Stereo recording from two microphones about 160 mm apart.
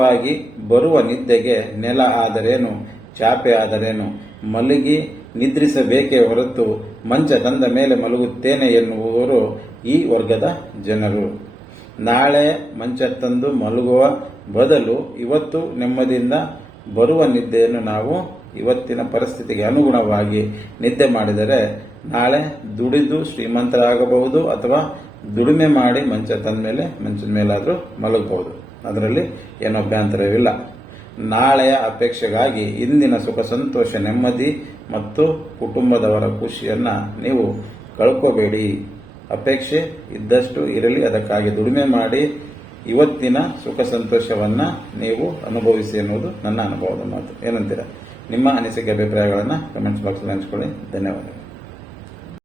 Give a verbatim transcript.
ವಾಗಿ ಬರುವ ನಿದ್ದೆಗೆ ನೆಲ ಆದರೇನು, ಚಾಪೆ ಆದರೇನು, ಮಲಗಿ ನಿದ್ರಿಸಬೇಕೇ ಹೊರತು ಮಂಚ ತಂದ ಮೇಲೆ ಮಲಗುತ್ತೇನೆ ಎನ್ನುವವರು ಈ ವರ್ಗದ ಜನರು. ನಾಳೆ ಮಂಚ ತಂದು ಮಲಗುವ ಬದಲು ಇವತ್ತು ನೆಮ್ಮದಿಯಿಂದ ಬರುವ ನಿದ್ದೆಯನ್ನು ನಾವು ಇವತ್ತಿನ ಪರಿಸ್ಥಿತಿಗೆ ಅನುಗುಣವಾಗಿ ನಿದ್ದೆ ಮಾಡಿದರೆ ನಾಳೆ ದುಡಿದು ಶ್ರೀಮಂತರಾಗಬಹುದು ಅಥವಾ ದುಡಿಮೆ ಮಾಡಿ ಮಂಚ ತಂದ ಮೇಲೆ ಮಂಚದ ಮೇಲಾದರೂ ಮಲಗಬಹುದು. ಅದರಲ್ಲಿ ಏನೋ ಅಭ್ಯಂತರವಿಲ್ಲ. ನಾಳೆಯ ಅಪೇಕ್ಷೆಗಾಗಿ ಇಂದಿನ ಸುಖ ಸಂತೋಷ ನೆಮ್ಮದಿ ಮತ್ತು ಕುಟುಂಬದವರ ಖುಷಿಯನ್ನ ನೀವು ಕಳ್ಕೋಬೇಡಿ. ಅಪೇಕ್ಷೆ ಇದ್ದಷ್ಟು ಇರಲಿ, ಅದಕ್ಕಾಗಿ ದುಡಿಮೆ ಮಾಡಿ ಇವತ್ತಿನ ಸುಖ ಸಂತೋಷವನ್ನ ನೀವು ಅನುಭವಿಸಿ ಎನ್ನುವುದು ನನ್ನ ಅನುಭವದ ಮಾತು. ಏನಂತೀರಾ? ನಿಮ್ಮ ಅನಿಸಿಕೆ ಅಭಿಪ್ರಾಯಗಳನ್ನು ಕಮೆಂಟ್ಸ್ ಬಾಕ್ಸ್ ಹಂಚಿಕೊಳ್ಳಿ. ಧನ್ಯವಾದಗಳು.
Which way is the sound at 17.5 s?
15° left (ahead or behind).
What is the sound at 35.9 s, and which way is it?
A man's voice, 15° left (ahead or behind).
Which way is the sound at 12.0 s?
15° left (ahead or behind).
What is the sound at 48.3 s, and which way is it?
A man's voice, 15° left (ahead or behind).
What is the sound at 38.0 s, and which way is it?
A man's voice, 15° left (ahead or behind).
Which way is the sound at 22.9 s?
15° left (ahead or behind).